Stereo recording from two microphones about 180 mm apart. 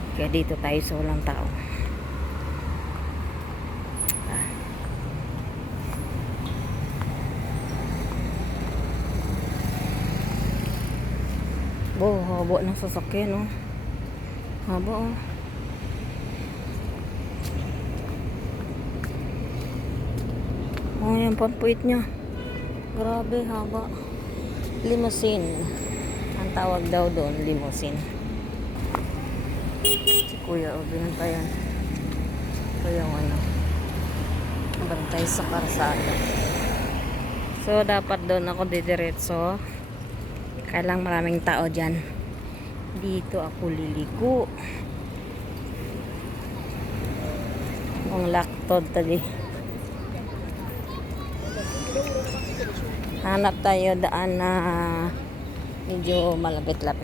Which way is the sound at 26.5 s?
10° left (ahead or behind).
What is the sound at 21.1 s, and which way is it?
Speech, 15° left (ahead or behind).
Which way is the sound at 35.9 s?
70° left (ahead or behind).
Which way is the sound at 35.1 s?
Centre (ahead or behind).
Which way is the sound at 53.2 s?
5° left (ahead or behind).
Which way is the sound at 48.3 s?
10° left (ahead or behind).